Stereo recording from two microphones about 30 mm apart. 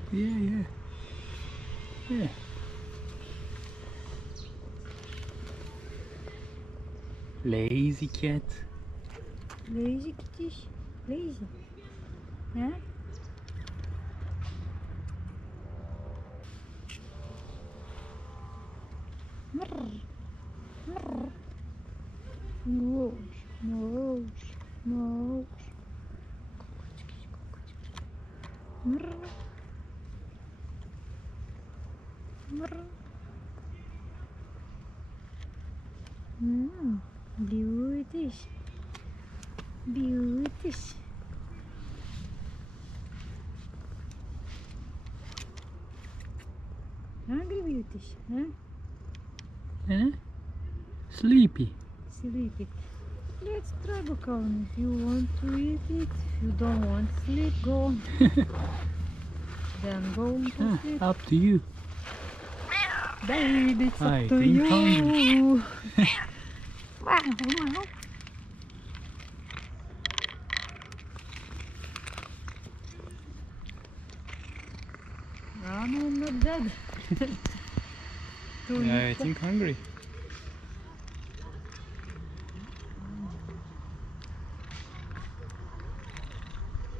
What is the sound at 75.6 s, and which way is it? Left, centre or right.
Boat, left.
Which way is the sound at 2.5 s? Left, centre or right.
Left.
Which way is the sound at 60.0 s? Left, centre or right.
Left.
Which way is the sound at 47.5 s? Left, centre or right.
Left.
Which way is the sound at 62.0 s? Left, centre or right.
Left.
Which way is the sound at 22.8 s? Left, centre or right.
Left.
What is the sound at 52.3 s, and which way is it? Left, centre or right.
Speech, left.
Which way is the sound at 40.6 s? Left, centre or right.
Left.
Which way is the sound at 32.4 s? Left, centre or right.
Left.